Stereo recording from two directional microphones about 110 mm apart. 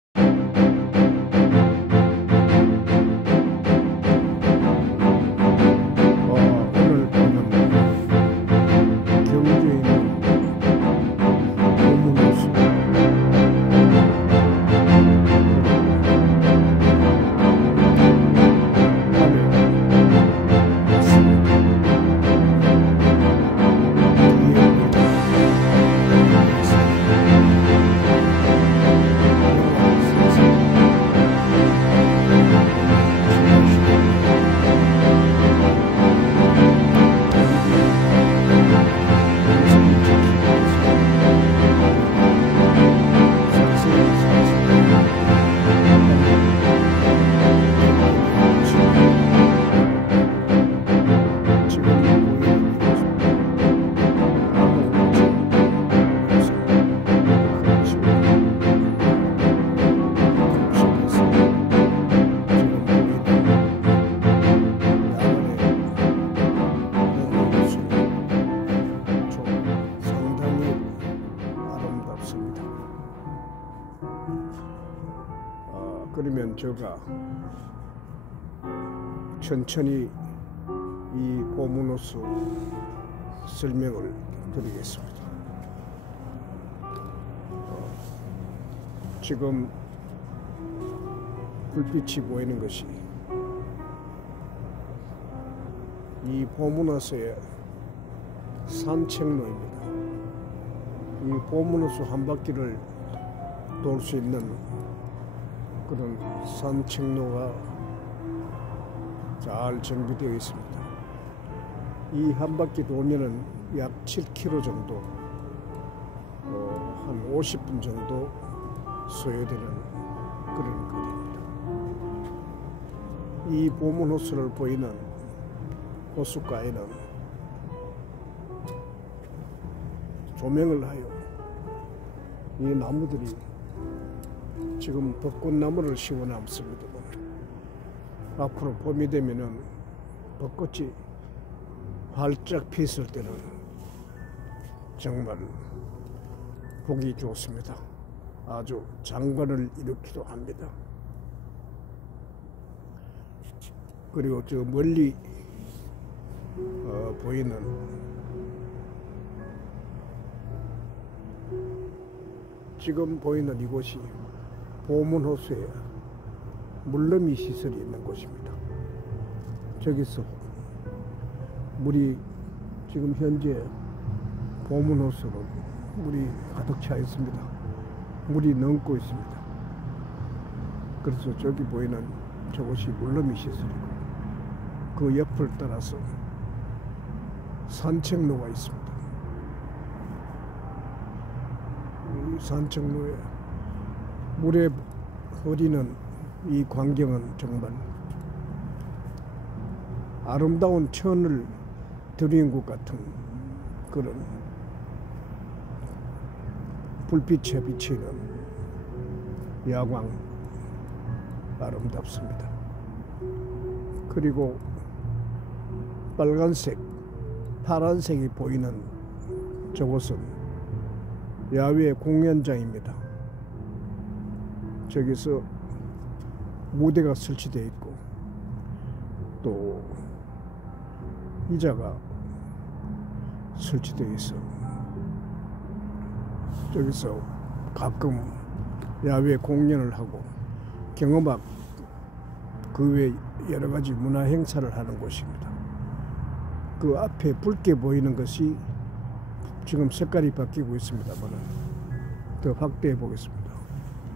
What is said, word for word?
그러면 제가 천천히 이 포문호수 설명을 드리겠습니다. 어, 지금 불빛이 보이는 것이 이 포문호수의 산책로입니다. 이 포문호수 한 바퀴를 돌 수 있는 그런 산책로가 잘 정비되어 있습니다. 이 한 바퀴 돌면은 약 칠 킬로미터 정도, 어, 한 오십 분 정도 소요되는 그런 거리입니다. 이 포문호수를 보이는 호숫가에는 조명을 하여 이 나무들이 지금 벚꽃나무를 심어놨습니다만 앞으로 봄이 되면은 벚꽃이 활짝 피었을 때는 정말 보기 좋습니다. 아주 장관을 일으키기도 합니다. 그리고 저 멀리 어, 보이는 지금 보이는 이곳이 포문호수에 물러미 시설이 있는 곳입니다. 저기서 물이 지금 현재 포문호수로 물이 가득 차 있습니다. 물이 넘고 있습니다. 그래서 저기 보이는 저곳이 물러미 시설이고 그 옆을 따라서 산책로가 있습니다. 이 산책로에 물에 흐리는 이 광경은 정말 아름다운 천을 드린 것 같은 그런 불빛에 비치는 야광 아름답습니다. 그리고 빨간색, 파란색이 보이는 저곳은 야외 공연장입니다. 저기서 무대가 설치되어 있고 또 의자가 설치되어 있어 저기서 가끔 야외 공연을 하고 경음악 그 외 여러 가지 문화 행사를 하는 곳입니다. 그 앞에 붉게 보이는 것이 지금 색깔이 바뀌고 있습니다만 더 확대해 보겠습니다.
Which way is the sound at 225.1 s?
25° right (ahead or behind).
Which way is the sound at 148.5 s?
25° right (ahead or behind).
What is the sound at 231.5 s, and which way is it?
Speech, 30° right (ahead or behind).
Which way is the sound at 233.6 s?
25° right (ahead or behind).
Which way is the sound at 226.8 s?
30° right (ahead or behind).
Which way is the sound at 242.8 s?
30° right (ahead or behind).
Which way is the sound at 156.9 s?
30° right (ahead or behind).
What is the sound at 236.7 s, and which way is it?
Speech, 25° right (ahead or behind).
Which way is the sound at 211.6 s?
25° right (ahead or behind).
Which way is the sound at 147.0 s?
25° right (ahead or behind).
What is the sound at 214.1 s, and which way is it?
Speech, 35° right (ahead or behind).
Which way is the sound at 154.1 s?
40° right (ahead or behind).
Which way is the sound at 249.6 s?
30° right (ahead or behind).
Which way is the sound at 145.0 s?
30° right (ahead or behind).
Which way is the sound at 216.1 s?
25° right (ahead or behind).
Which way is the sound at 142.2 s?
40° right (ahead or behind).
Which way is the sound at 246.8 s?
30° right (ahead or behind).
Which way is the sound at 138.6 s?
40° right (ahead or behind).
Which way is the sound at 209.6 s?
25° right (ahead or behind).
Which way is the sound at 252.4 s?
25° right (ahead or behind).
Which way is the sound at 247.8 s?
35° right (ahead or behind).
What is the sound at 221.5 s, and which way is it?
Speech, 35° right (ahead or behind).